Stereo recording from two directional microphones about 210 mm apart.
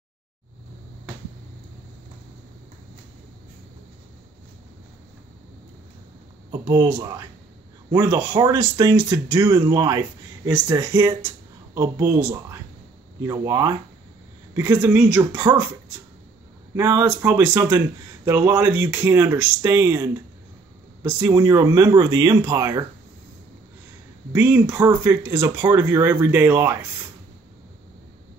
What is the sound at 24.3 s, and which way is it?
Speech, 10° right (ahead or behind).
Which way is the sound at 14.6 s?
10° right (ahead or behind).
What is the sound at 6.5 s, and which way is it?
Speech, 15° right (ahead or behind).